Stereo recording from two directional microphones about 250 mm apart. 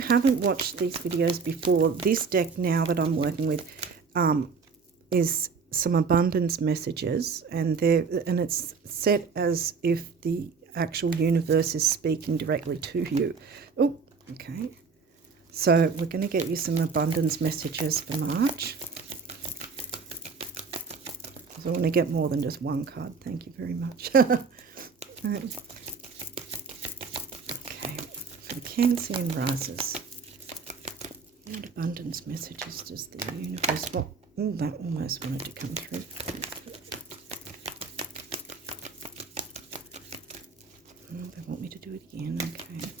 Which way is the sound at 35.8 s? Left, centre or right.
Right.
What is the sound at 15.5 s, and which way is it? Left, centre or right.
A woman's voice, right.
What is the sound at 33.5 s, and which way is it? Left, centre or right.
Speech, right.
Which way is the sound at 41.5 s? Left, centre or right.
Right.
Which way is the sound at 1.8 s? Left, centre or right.
Right.